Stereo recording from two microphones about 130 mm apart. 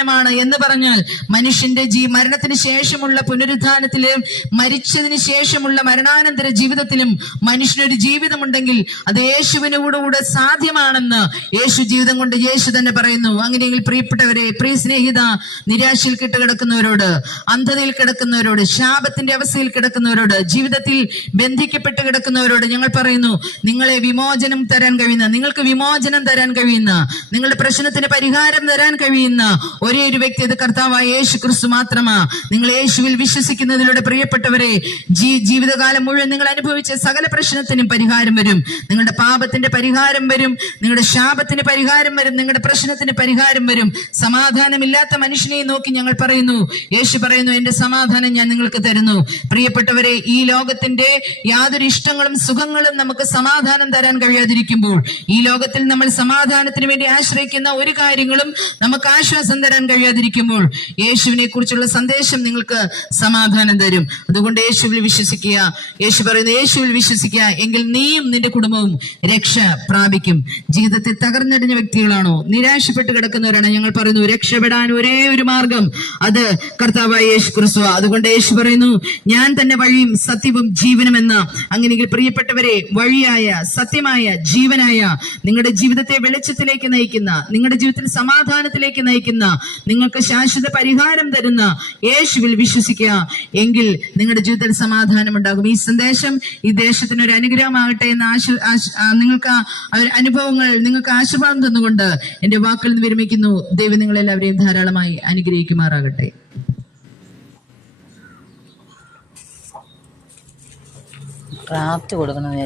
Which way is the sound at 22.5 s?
25° left (ahead or behind).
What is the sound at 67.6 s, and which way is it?
A man's voice, 30° left (ahead or behind).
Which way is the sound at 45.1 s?
30° left (ahead or behind).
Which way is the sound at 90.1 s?
20° left (ahead or behind).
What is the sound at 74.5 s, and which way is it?
A man's voice, 15° left (ahead or behind).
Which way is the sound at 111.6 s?
5° left (ahead or behind).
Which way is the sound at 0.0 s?
35° left (ahead or behind).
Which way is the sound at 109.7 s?
15° left (ahead or behind).